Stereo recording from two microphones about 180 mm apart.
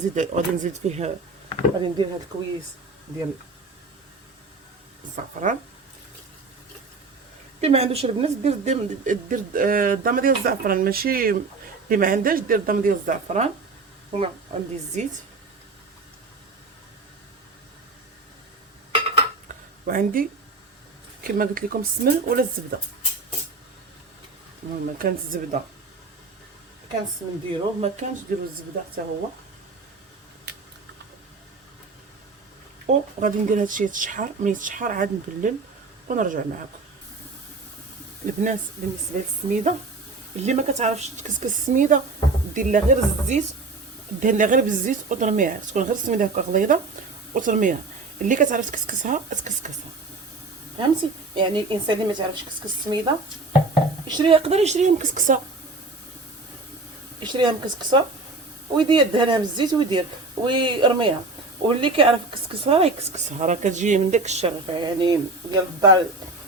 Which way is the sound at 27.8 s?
35° right (ahead or behind).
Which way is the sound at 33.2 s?
45° right (ahead or behind).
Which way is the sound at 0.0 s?
45° right (ahead or behind).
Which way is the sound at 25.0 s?
55° right (ahead or behind).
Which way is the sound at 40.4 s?
40° right (ahead or behind).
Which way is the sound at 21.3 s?
55° right (ahead or behind).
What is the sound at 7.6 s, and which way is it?
A woman's voice, 35° right (ahead or behind).